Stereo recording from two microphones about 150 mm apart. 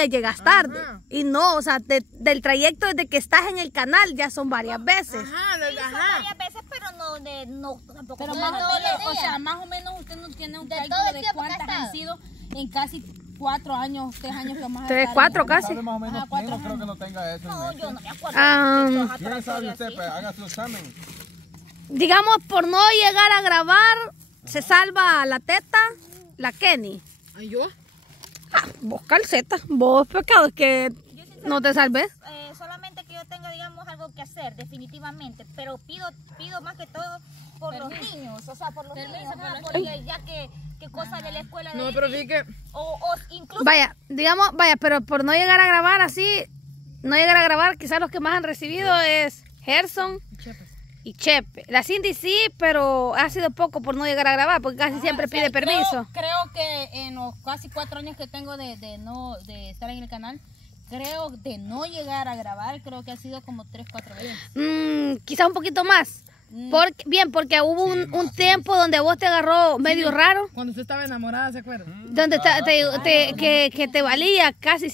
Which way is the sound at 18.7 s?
20° right (ahead or behind).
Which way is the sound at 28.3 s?
35° right (ahead or behind).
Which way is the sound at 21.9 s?
10° right (ahead or behind).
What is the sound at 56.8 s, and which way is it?
Speech, 10° right (ahead or behind).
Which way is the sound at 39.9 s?
15° right (ahead or behind).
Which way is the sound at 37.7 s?
30° right (ahead or behind).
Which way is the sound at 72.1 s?
5° right (ahead or behind).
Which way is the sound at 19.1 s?
10° right (ahead or behind).